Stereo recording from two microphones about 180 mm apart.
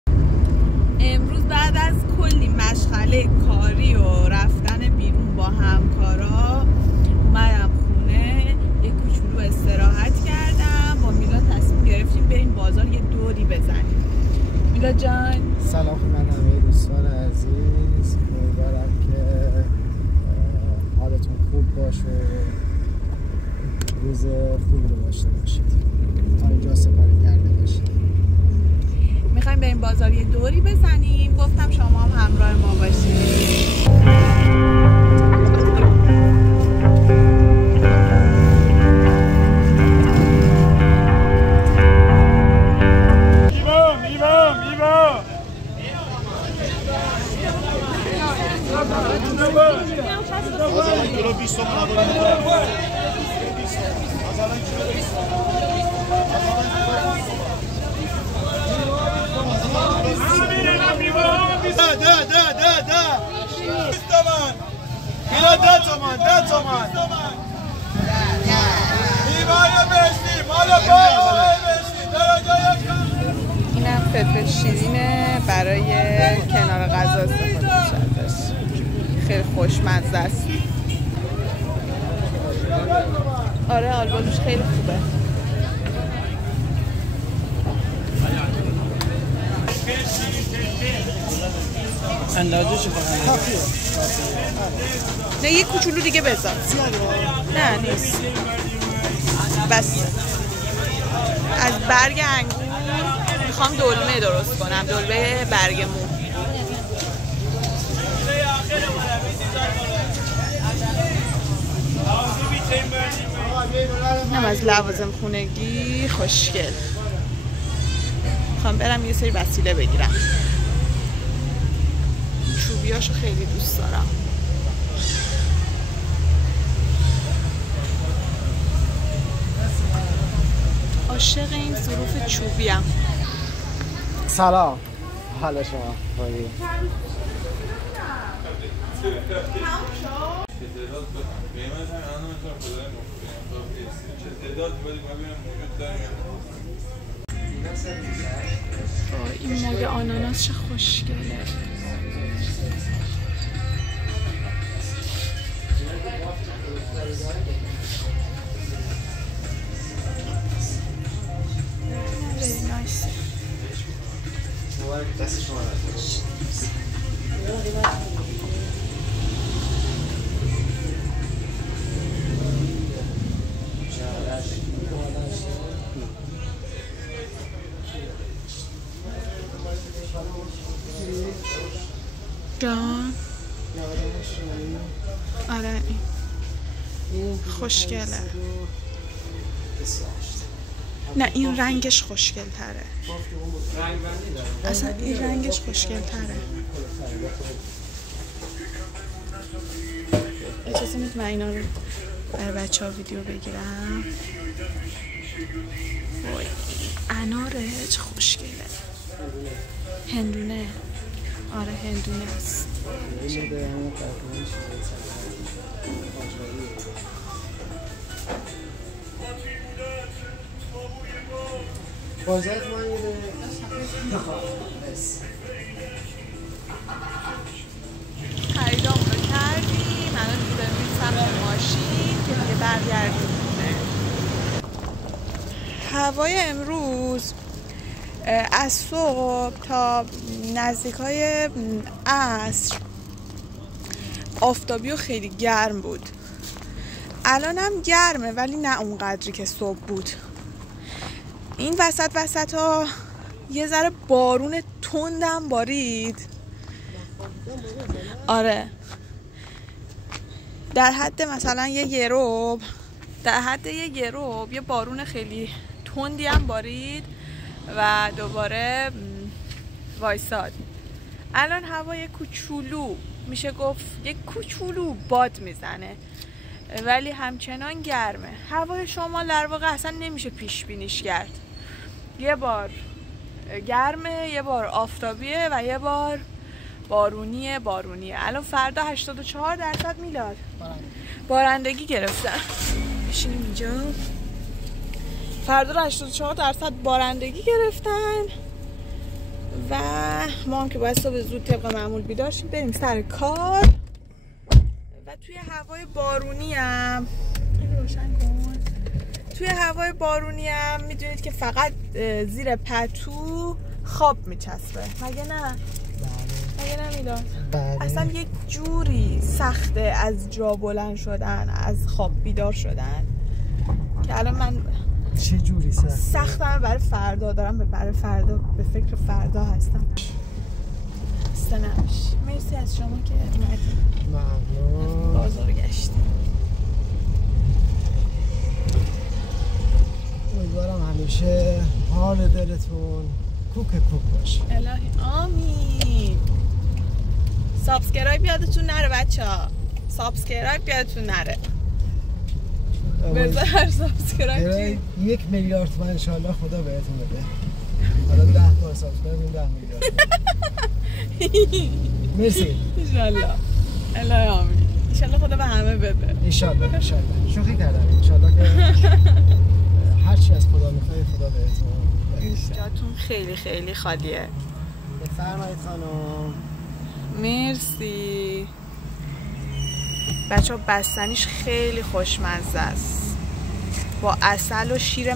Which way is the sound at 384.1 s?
5° left (ahead or behind).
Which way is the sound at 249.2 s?
15° left (ahead or behind).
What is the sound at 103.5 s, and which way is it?
Speech, centre (ahead or behind).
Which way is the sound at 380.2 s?
10° left (ahead or behind).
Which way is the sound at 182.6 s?
10° right (ahead or behind).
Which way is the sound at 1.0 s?
10° right (ahead or behind).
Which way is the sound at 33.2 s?
55° left (ahead or behind).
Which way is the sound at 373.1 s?
25° left (ahead or behind).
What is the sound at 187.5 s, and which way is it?
A woman's voice, 5° left (ahead or behind).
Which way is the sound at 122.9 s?
5° left (ahead or behind).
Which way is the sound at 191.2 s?
10° left (ahead or behind).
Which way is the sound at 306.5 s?
5° left (ahead or behind).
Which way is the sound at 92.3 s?
45° right (ahead or behind).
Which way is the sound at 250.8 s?
5° left (ahead or behind).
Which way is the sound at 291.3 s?
5° left (ahead or behind).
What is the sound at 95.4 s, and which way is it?
Speech, centre (ahead or behind).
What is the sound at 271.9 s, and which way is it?
Speech, 10° left (ahead or behind).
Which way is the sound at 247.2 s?
10° left (ahead or behind).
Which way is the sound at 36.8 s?
Centre (ahead or behind).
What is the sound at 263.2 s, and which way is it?
Speech, centre (ahead or behind).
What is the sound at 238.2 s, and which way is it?
A woman's voice, 10° left (ahead or behind).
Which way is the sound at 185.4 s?
Centre (ahead or behind).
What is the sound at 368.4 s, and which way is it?
Speech, 5° right (ahead or behind).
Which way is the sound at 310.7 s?
10° left (ahead or behind).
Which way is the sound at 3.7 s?
5° right (ahead or behind).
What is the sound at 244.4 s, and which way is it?
Speech, 10° left (ahead or behind).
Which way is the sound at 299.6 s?
Centre (ahead or behind).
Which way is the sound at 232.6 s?
5° right (ahead or behind).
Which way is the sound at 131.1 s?
Centre (ahead or behind).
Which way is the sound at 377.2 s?
25° left (ahead or behind).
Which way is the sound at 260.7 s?
25° left (ahead or behind).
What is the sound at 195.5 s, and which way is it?
Speech, 15° right (ahead or behind).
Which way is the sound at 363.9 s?
10° right (ahead or behind).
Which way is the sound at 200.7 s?
5° right (ahead or behind).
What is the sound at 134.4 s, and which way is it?
Speech, 5° right (ahead or behind).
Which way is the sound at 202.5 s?
5° right (ahead or behind).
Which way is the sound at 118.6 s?
10° left (ahead or behind).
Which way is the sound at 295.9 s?
5° right (ahead or behind).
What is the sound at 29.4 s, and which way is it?
Speech, centre (ahead or behind).